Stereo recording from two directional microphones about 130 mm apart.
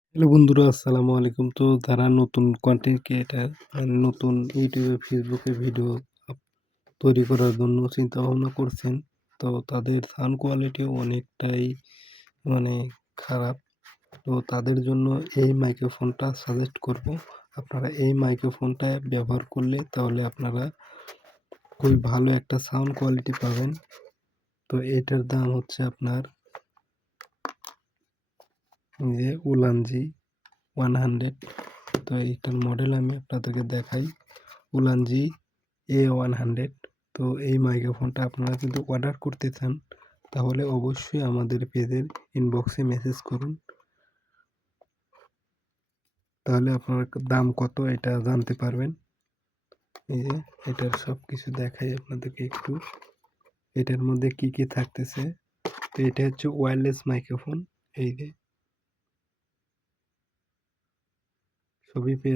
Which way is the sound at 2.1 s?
65° left (ahead or behind).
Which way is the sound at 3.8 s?
70° left (ahead or behind).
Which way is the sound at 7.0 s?
40° left (ahead or behind).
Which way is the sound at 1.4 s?
50° left (ahead or behind).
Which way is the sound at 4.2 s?
50° left (ahead or behind).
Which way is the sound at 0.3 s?
50° left (ahead or behind).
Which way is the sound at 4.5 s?
30° left (ahead or behind).